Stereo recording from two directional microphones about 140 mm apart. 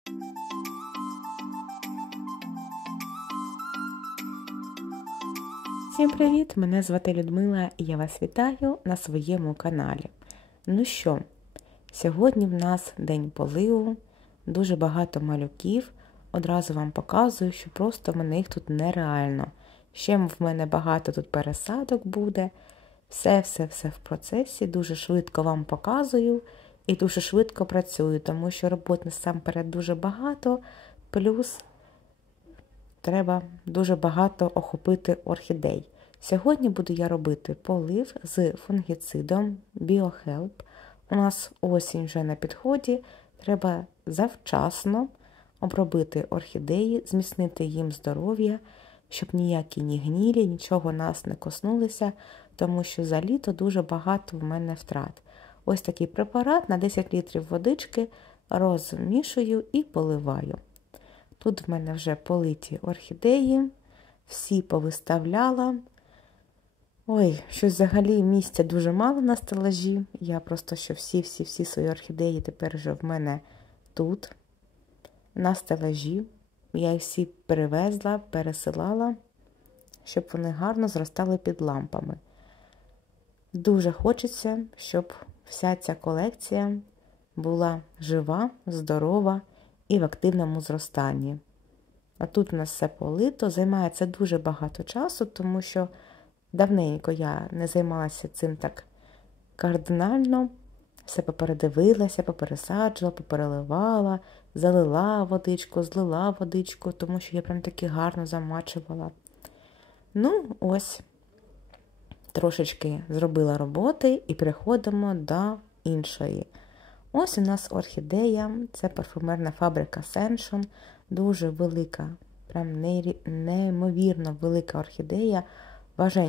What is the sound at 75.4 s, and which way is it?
Speech, 35° left (ahead or behind).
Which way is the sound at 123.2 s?
25° left (ahead or behind).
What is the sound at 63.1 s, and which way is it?
Speech, 40° left (ahead or behind).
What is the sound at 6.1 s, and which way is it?
Speech, 40° left (ahead or behind).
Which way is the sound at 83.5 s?
35° left (ahead or behind).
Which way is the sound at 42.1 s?
35° left (ahead or behind).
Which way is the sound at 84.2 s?
35° left (ahead or behind).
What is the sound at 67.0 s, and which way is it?
Speech, 35° left (ahead or behind).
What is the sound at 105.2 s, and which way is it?
A woman's voice, 35° left (ahead or behind).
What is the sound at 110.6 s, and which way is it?
A woman's voice, 40° left (ahead or behind).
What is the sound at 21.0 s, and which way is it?
Speech, 40° left (ahead or behind).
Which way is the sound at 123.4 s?
35° left (ahead or behind).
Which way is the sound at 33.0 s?
35° left (ahead or behind).